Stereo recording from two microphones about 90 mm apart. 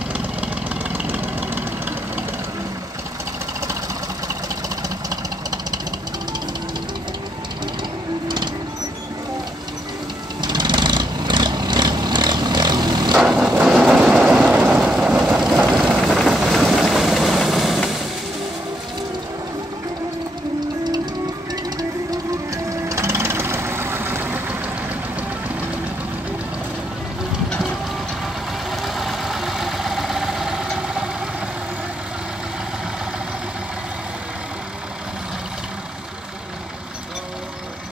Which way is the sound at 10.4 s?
55° right (ahead or behind).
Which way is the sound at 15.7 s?
5° right (ahead or behind).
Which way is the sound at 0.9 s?
20° right (ahead or behind).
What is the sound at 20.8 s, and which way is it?
Music, 50° right (ahead or behind).